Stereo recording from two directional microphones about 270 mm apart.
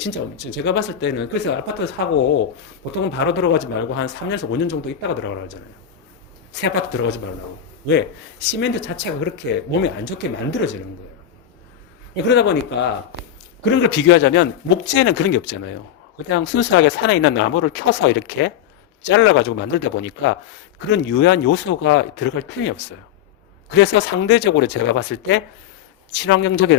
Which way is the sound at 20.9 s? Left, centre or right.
Left.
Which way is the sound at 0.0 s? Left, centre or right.
Left.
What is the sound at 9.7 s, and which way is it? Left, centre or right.
A man's voice, left.